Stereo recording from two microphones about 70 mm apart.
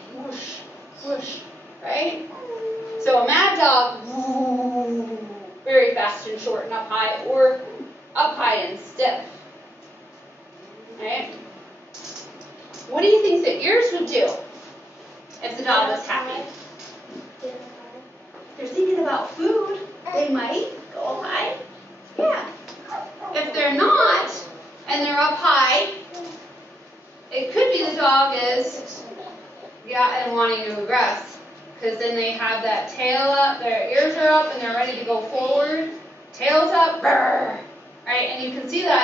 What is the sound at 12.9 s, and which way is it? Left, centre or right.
A woman's voice, centre.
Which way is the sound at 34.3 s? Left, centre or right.
Centre.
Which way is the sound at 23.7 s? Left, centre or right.
Centre.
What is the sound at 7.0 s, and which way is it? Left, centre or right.
A woman's voice, left.